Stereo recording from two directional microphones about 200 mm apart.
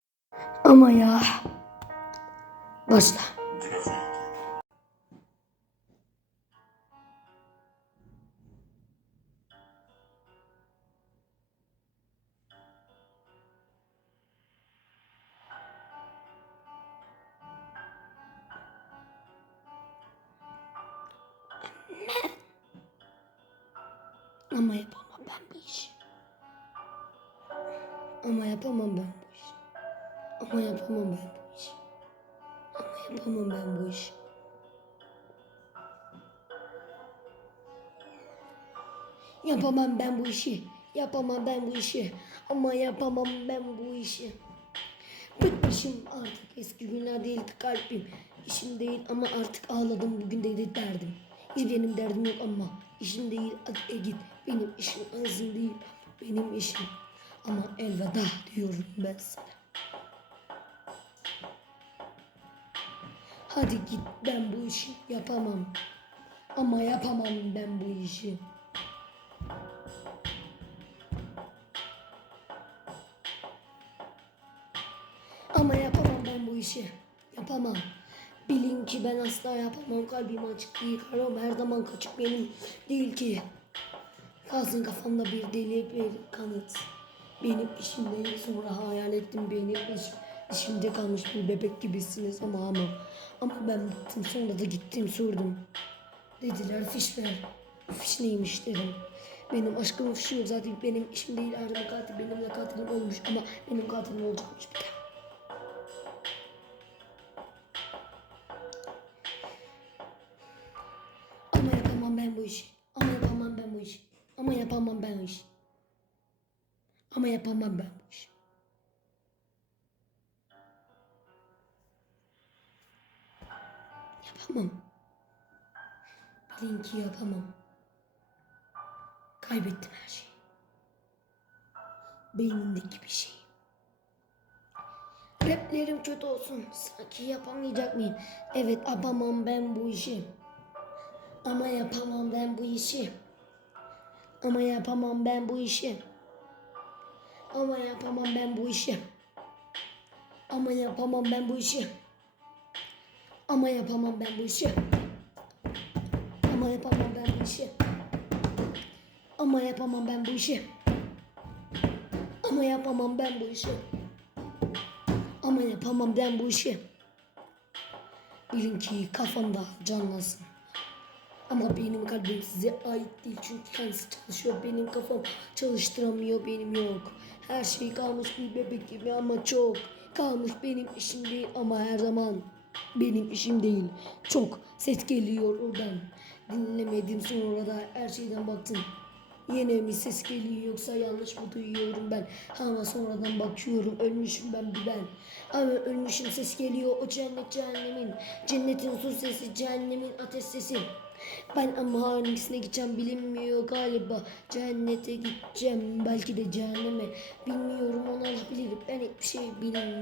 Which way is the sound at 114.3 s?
40° left (ahead or behind).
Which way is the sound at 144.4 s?
40° left (ahead or behind).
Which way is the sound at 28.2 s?
40° left (ahead or behind).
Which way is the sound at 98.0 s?
40° left (ahead or behind).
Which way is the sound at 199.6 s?
55° left (ahead or behind).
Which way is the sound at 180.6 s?
50° left (ahead or behind).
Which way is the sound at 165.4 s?
45° left (ahead or behind).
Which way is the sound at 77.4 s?
40° left (ahead or behind).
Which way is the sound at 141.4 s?
45° left (ahead or behind).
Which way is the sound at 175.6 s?
40° left (ahead or behind).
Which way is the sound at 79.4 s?
45° left (ahead or behind).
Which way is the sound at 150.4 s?
50° left (ahead or behind).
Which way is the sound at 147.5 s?
55° left (ahead or behind).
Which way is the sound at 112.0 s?
45° left (ahead or behind).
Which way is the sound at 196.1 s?
30° left (ahead or behind).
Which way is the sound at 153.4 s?
45° left (ahead or behind).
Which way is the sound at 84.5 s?
45° left (ahead or behind).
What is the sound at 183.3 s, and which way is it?
Speech, 25° left (ahead or behind).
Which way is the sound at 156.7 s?
35° left (ahead or behind).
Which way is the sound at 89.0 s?
45° left (ahead or behind).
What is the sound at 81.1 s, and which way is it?
A woman's voice, 35° left (ahead or behind).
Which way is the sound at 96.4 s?
55° left (ahead or behind).